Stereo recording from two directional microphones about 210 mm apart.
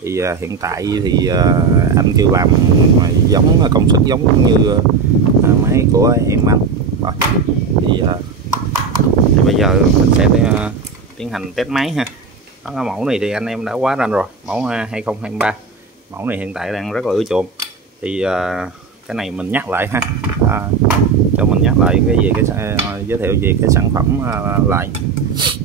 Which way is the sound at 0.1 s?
15° right (ahead or behind).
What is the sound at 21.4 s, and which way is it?
Speech, 5° right (ahead or behind).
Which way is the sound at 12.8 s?
5° right (ahead or behind).